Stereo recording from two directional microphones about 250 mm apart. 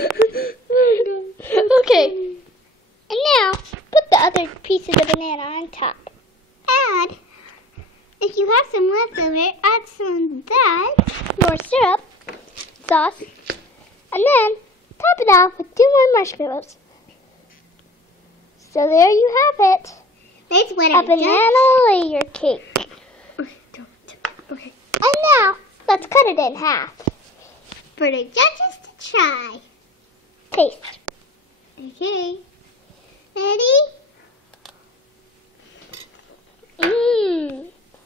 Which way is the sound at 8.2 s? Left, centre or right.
Left.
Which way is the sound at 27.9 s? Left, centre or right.
Left.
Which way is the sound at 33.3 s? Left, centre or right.
Left.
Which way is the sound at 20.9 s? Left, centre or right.
Centre.